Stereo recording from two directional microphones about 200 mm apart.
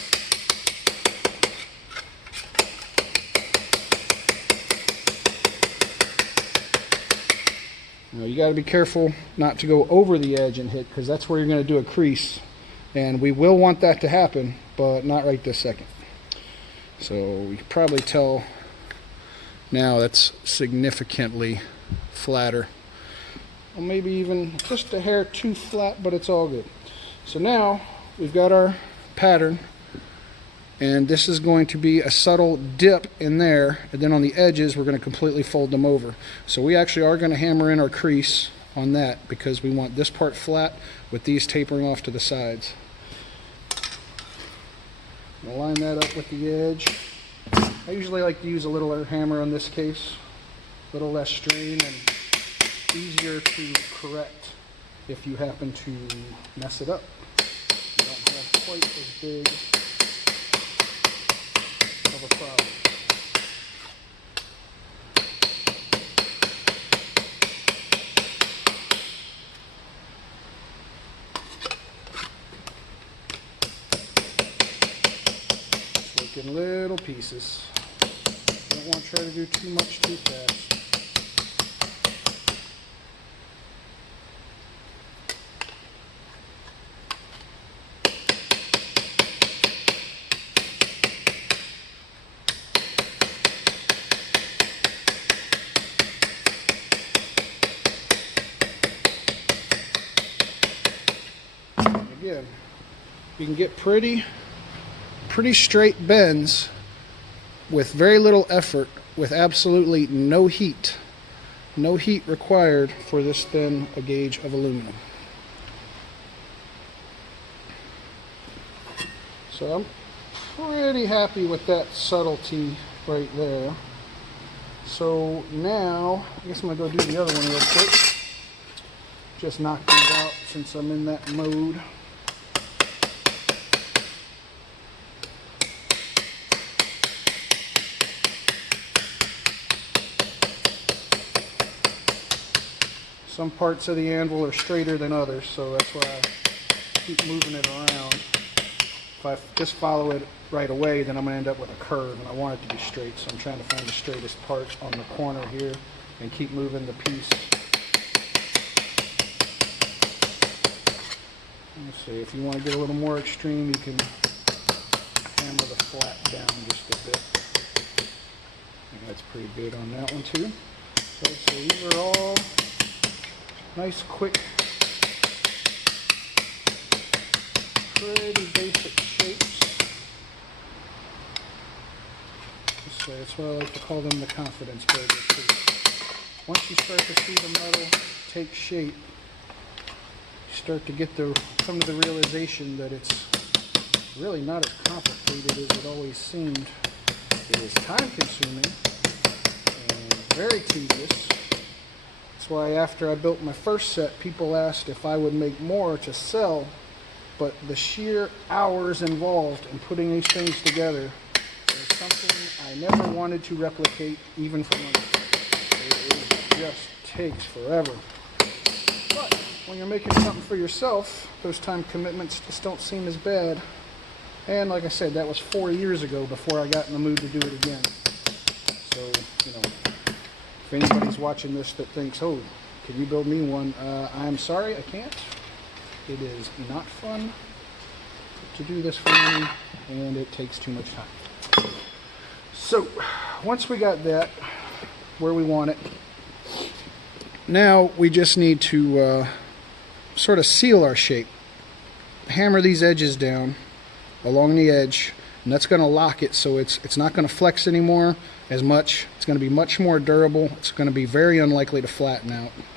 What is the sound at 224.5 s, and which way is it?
Speech, 15° left (ahead or behind).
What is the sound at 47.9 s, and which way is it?
Speech, 10° left (ahead or behind).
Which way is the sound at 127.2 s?
15° right (ahead or behind).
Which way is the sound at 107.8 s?
45° left (ahead or behind).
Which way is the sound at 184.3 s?
Centre (ahead or behind).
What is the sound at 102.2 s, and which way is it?
Speech, 15° left (ahead or behind).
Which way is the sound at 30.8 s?
55° left (ahead or behind).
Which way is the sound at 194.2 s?
10° left (ahead or behind).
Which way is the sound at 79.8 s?
Centre (ahead or behind).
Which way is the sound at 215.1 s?
Centre (ahead or behind).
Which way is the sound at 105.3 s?
45° left (ahead or behind).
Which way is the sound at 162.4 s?
5° left (ahead or behind).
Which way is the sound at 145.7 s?
Centre (ahead or behind).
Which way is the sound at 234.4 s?
10° left (ahead or behind).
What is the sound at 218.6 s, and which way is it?
Hammer, centre (ahead or behind).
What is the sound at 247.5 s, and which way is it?
Speech, 55° left (ahead or behind).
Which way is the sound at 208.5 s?
10° left (ahead or behind).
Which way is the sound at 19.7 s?
55° left (ahead or behind).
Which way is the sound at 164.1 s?
Centre (ahead or behind).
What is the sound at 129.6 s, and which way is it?
Speech, 10° left (ahead or behind).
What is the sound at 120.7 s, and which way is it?
Speech, 25° left (ahead or behind).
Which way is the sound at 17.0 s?
50° left (ahead or behind).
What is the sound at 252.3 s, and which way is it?
Speech, 55° left (ahead or behind).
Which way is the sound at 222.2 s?
15° left (ahead or behind).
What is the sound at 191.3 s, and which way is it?
Speech, 5° left (ahead or behind).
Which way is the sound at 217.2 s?
10° left (ahead or behind).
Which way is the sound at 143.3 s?
10° left (ahead or behind).